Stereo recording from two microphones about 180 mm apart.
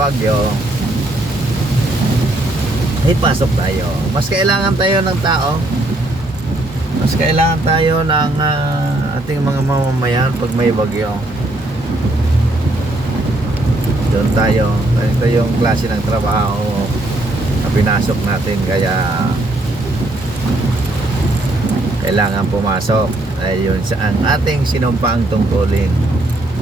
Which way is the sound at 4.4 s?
25° right (ahead or behind).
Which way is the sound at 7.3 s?
30° right (ahead or behind).